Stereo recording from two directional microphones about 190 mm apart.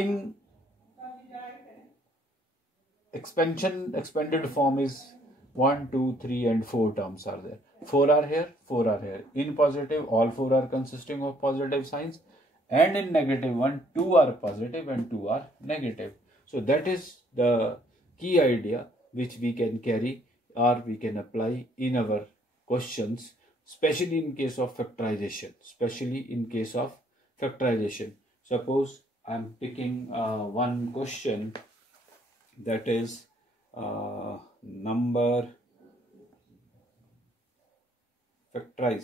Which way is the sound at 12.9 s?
10° left (ahead or behind).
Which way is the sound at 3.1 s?
50° left (ahead or behind).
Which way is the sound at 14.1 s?
40° left (ahead or behind).